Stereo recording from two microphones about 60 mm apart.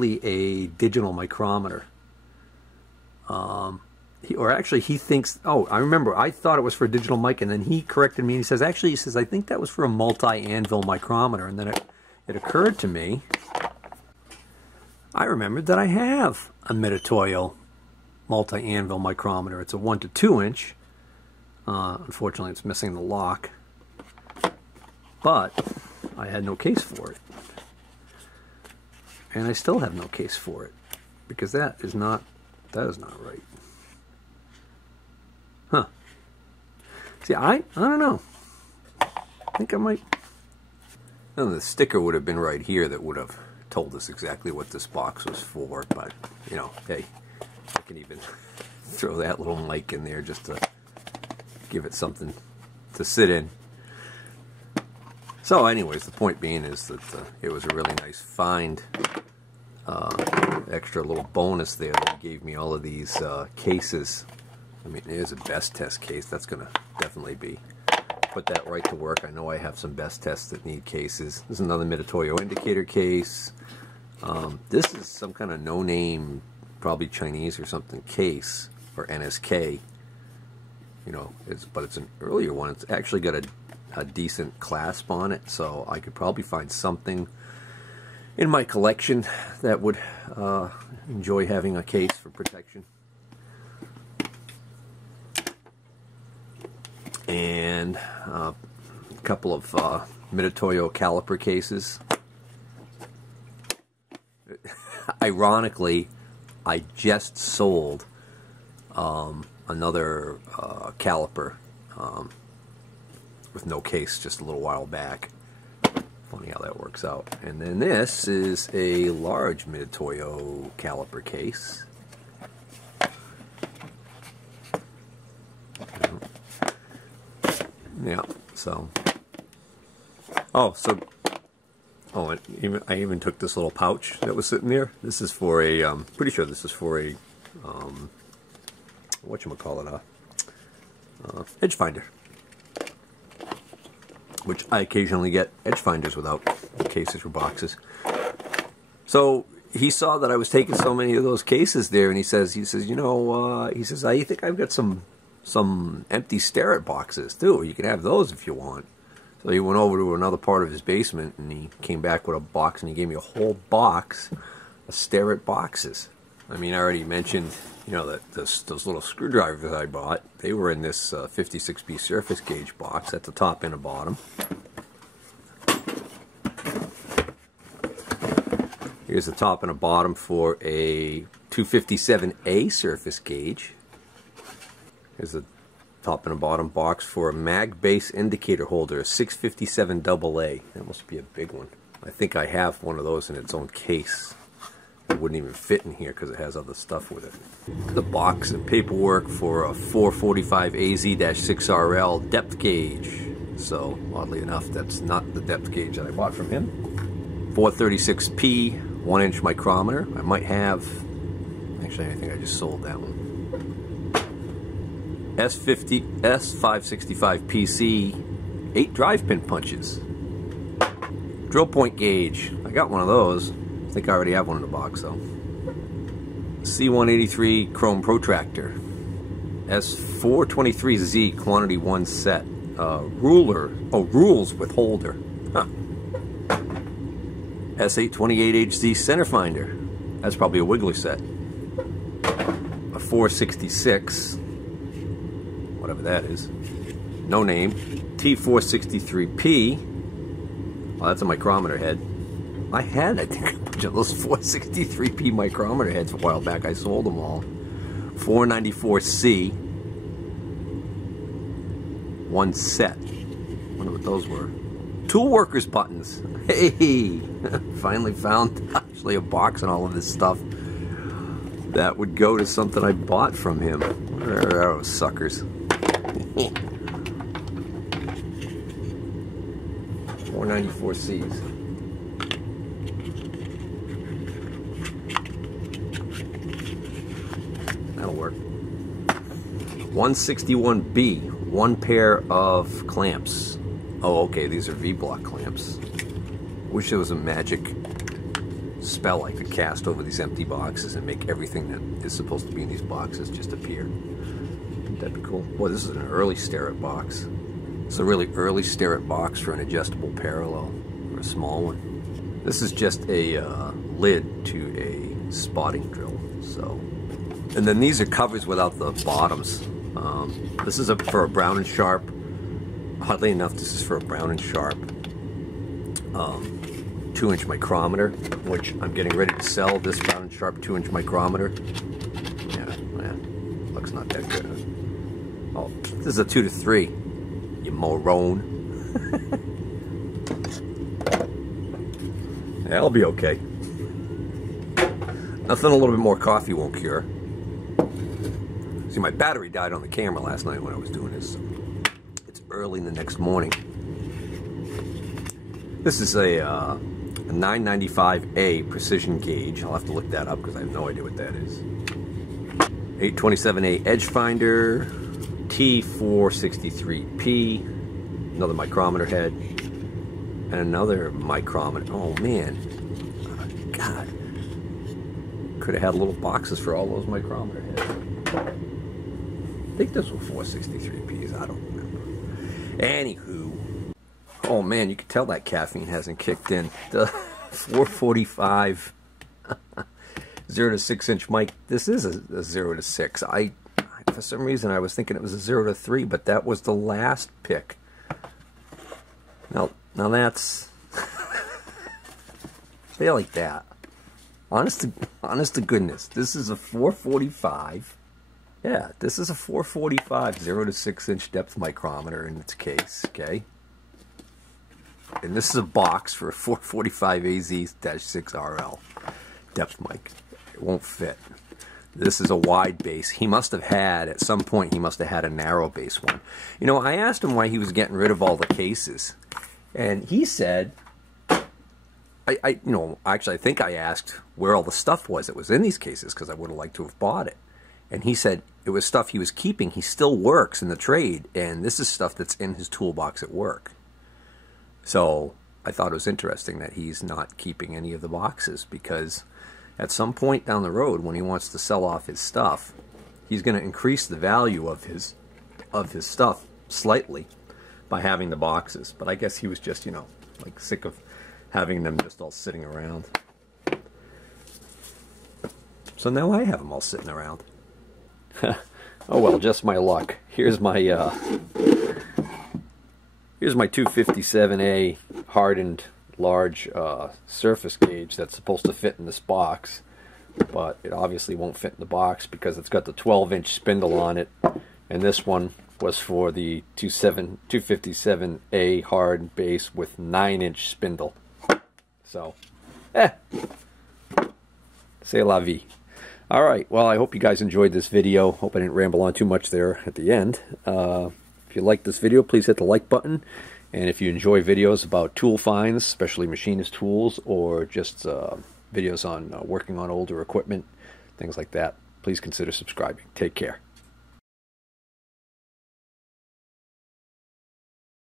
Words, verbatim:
a digital micrometer. Um, he, or actually, he thinks, oh, I remember, I thought it was for a digital mic, and then he corrected me, and he says, actually, he says, I think that was for a multi-anvil micrometer. And then it, it occurred to me, I remembered that I have a Mitutoyo multi-anvil micrometer. It's a one to two inch. Uh, unfortunately, it's missing the lock. But I had no case for it. And I still have no case for it. Because that is not, that is not right. Huh. See, I, I don't know. I think I might... Well, the sticker would have been right here that would have told us exactly what this box was for, but, you know, hey, I can even throw that little mic in there just to give it something to sit in. So anyways, the point being is that uh, it was a really nice find. Uh, extra little bonus there that he gave me all of these uh, cases. I mean, there's a Best Test case. That's going to definitely be put that right to work. I know I have some Best Tests that need cases. This is another Mitutoyo indicator case. Um, this is some kind of no-name, probably Chinese or something, case, or N S K. You know, it's, but it's an earlier one. It's actually got a, a decent clasp on it, so I could probably find something in my collection that would uh, enjoy having a case for protection. And uh, a couple of uh, Mitutoyo caliper cases. Ironically, I just sold um, another uh, caliper um, with no case just a little while back. Funny how that works out. And then this is a large Mitutoyo caliper case. Yeah, so. Oh, so. Oh, and even, I even took this little pouch that was sitting there. This is for a. Um, pretty sure this is for a. Um, whatchamacallit, a uh, edge finder. Which I occasionally get edge finders without cases or boxes. So he saw that I was taking so many of those cases there, and he says, he says, you know, uh, he says, I think I've got some. some empty Starrett boxes too. You can have those if you want. So he went over to another part of his basement and he came back with a box and he gave me a whole box of Starrett boxes. I mean, I already mentioned, you know, that this, those little screwdrivers I bought, they were in this uh, fifty-six B surface gauge box at the top and the bottom. Here's the top and the bottom for a two fifty-seven A surface gauge. Here's the top and the bottom box for a mag base indicator holder, a six fifty-seven double A. That must be a big one. I think I have one of those in its own case. It wouldn't even fit in here because it has other stuff with it. The box of paperwork for a four forty-five A Z six R L depth gauge. So, oddly enough, that's not the depth gauge that I bought from him. four thirty-six P one inch micrometer. I might have, actually I think I just sold that one. S fifty, S five sixty-five P C, eight drive pin punches. Drill point gauge. I got one of those. I think I already have one in the box though. C one eighty-three chrome protractor. S four twenty-three Z quantity one set. Uh, ruler. Oh, rules with holder. Huh. S eight twenty-eight H Z center finder. That's probably a wiggler set. A four sixty-six. Whatever that is. No name. T four sixty-three P. Well, that's a micrometer head. I had, I think, a bunch of those four sixty-three P micrometer heads a while back. I sold them all. four ninety-four C. One set. I wonder what those were. Tool workers buttons. Hey, finally found actually a box and all of this stuff that would go to something I bought from him. Where are those suckers? four ninety-four C's. That'll work. one sixty-one B, one pair of clamps. Oh, okay, these are V-block clamps. Wish there was a magic spell I could cast over these empty boxes and make everything that is supposed to be in these boxes just appear. That'd be cool. Boy, this is an early Starrett box. It's a really early Starrett box for an adjustable parallel, or a small one. This is just a uh, lid to a spotting drill. So, and then these are covers without the bottoms. Um, this is a, for a Brown and Sharp. Oddly enough, this is for a Brown and Sharp um, two inch micrometer, which I'm getting ready to sell. This Brown and Sharp two inch micrometer. Yeah, yeah, looks not that good. Huh? Oh, this is a two to three. You moron. That'll be okay. Nothing a little bit more coffee won't cure. See, my battery died on the camera last night when I was doing this. It's early in the next morning. This is a, uh, a nine ninety-five A precision gauge. I'll have to look that up because I have no idea what that is. eight twenty-seven A edge finder. T four sixty-three P, another micrometer head, and another micrometer. Oh man, oh, God, could have had little boxes for all those micrometer heads. I think this was four sixty-three P's, I don't remember. Anywho, oh man, you can tell that caffeine hasn't kicked in. The four forty-five zero to six inch mic, this is a, a zero to six. I For some reason I was thinking it was a zero to three, but that was the last pick. Now, now that's... Say it like that. Honest to, honest to goodness, this is a four forty-five. Yeah, this is a four forty-five zero to six inch depth micrometer in its case, okay? And this is a box for a four forty-five A Z six R L depth mic. It won't fit. This is a wide base. He must have had, at some point, he must have had a narrow base one. You know, I asked him why he was getting rid of all the cases. And he said, I, I you know, actually I think I asked where all the stuff was that was in these cases because I would have liked to have bought it. And he said it was stuff he was keeping. He still works in the trade, and this is stuff that's in his toolbox at work. So I thought it was interesting that he's not keeping any of the boxes because at some point down the road, when he wants to sell off his stuff, he's going to increase the value of his of his stuff slightly by having the boxes. But I guess he was just, you know, like sick of having them just all sitting around. So now I have them all sitting around. Oh well, just my luck. Here's my uh, here's my two fifty-seven A hardened large uh, surface gauge that's supposed to fit in this box, but it obviously won't fit in the box because it's got the twelve inch spindle on it, and this one was for the two fifty-seven A hard base with nine inch spindle. So, eh, c'est la vie. Alright, well, I hope you guys enjoyed this video. Hope I didn't ramble on too much there at the end. Uh, if you like this video, please hit the like button. And if you enjoy videos about tool finds, especially machinist tools, or just uh, videos on uh, working on older equipment, things like that, please consider subscribing. Take care.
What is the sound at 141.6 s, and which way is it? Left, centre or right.
Speech, left.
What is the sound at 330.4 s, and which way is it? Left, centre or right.
Speech, left.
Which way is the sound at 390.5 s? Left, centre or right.
Left.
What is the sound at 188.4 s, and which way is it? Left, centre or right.
Speech, left.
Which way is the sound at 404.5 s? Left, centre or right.
Left.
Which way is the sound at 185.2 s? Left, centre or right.
Left.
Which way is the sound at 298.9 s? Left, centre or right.
Left.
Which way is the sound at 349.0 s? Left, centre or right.
Left.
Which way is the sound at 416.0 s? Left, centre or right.
Left.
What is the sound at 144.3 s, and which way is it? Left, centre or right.
Speech, left.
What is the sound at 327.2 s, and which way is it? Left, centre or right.
Speech, left.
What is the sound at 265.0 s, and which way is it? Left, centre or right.
A man's voice, left.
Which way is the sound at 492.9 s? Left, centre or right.
Left.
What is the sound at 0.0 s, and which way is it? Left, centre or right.
Speech, left.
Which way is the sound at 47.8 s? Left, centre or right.
Left.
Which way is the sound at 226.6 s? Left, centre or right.
Left.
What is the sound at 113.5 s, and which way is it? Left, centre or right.
Speech, left.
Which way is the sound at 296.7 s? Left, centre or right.
Left.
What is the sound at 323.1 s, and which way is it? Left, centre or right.
Speech, left.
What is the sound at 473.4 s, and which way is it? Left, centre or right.
Speech, left.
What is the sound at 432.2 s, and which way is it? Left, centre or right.
Speech, left.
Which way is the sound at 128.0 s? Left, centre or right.
Left.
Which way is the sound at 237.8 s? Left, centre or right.
Left.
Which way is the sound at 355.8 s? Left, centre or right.
Left.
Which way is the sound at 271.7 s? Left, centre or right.
Left.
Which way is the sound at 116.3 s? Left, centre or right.
Left.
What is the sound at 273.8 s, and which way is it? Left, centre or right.
Speech, centre.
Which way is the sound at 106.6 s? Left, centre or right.
Left.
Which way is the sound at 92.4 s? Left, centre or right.
Left.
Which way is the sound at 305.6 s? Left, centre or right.
Left.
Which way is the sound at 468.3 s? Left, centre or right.
Left.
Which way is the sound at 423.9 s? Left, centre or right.
Left.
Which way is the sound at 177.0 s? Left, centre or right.
Left.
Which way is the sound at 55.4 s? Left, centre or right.
Left.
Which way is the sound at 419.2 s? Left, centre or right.
Left.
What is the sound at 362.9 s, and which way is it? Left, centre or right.
Speech, left.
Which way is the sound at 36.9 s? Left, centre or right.
Left.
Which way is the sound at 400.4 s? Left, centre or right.
Left.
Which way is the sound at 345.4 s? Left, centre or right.
Left.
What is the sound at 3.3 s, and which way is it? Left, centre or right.
Speech, left.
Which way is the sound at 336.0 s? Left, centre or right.
Left.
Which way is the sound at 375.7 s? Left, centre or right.
Left.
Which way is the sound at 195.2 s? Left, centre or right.
Left.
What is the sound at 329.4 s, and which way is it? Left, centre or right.
Speech, left.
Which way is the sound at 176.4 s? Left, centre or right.
Left.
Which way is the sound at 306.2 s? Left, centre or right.
Left.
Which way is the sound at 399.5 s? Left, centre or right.
Left.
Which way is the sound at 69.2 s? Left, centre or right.
Left.